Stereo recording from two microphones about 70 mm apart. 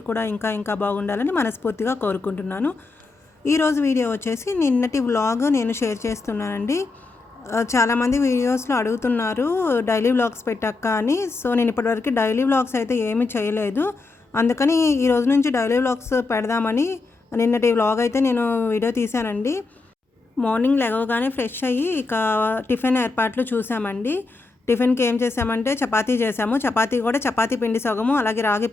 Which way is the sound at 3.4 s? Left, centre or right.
Left.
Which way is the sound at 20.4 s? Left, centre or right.
Left.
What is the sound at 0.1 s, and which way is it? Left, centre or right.
A woman's voice, left.